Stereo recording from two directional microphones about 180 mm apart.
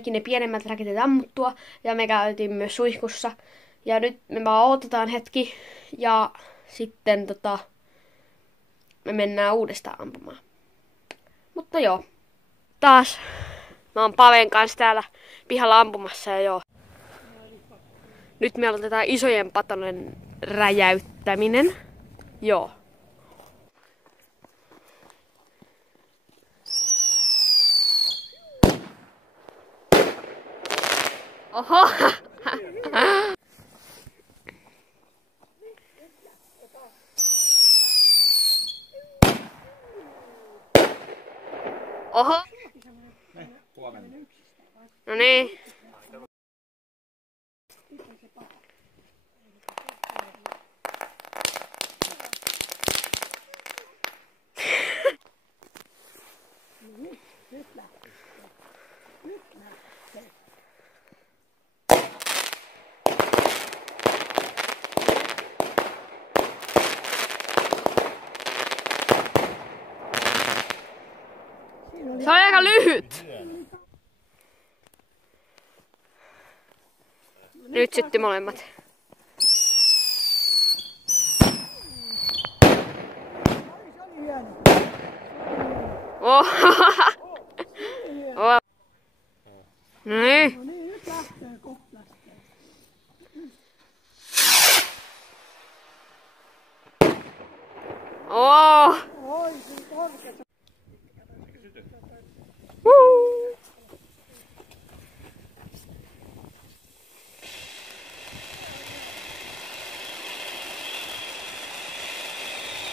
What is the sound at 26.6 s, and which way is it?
Owl, centre (ahead or behind).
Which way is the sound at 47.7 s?
40° left (ahead or behind).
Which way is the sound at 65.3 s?
10° left (ahead or behind).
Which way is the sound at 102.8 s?
Centre (ahead or behind).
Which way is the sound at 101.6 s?
55° right (ahead or behind).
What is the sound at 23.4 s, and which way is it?
Walk, 40° left (ahead or behind).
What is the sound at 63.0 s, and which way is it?
Firecracker, centre (ahead or behind).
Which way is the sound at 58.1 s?
Centre (ahead or behind).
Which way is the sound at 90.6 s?
25° left (ahead or behind).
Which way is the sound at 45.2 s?
Centre (ahead or behind).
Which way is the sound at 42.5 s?
65° right (ahead or behind).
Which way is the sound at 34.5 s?
Centre (ahead or behind).